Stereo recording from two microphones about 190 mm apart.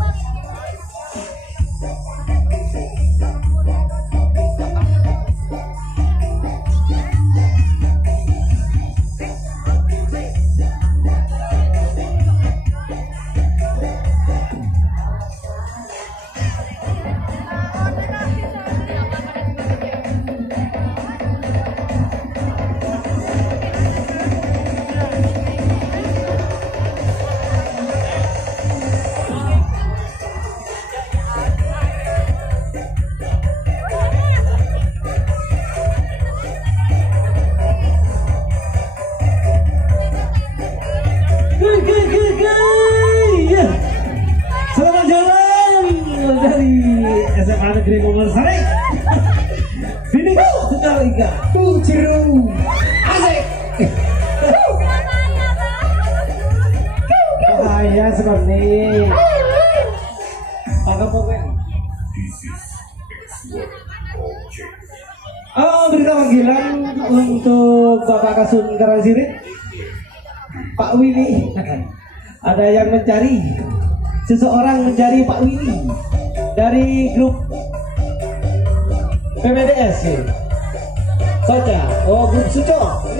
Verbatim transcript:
Selamat jalan dari S M A Negeri Wonorsari. Biniko Tegalika Tujeru asik. Bahaya seperti apa pokoknya. Oh, berita panggilan untuk Bapak Kasun Karasirit, Pak Willy. Ada yang mencari, seseorang mencari Pak Willy dari grup P P D S. Soca, oh grup Suco.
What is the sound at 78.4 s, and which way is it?
Music, 30° left (ahead or behind).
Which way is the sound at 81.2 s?
30° left (ahead or behind).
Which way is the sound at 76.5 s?
5° right (ahead or behind).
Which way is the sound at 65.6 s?
65° right (ahead or behind).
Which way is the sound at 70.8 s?
60° right (ahead or behind).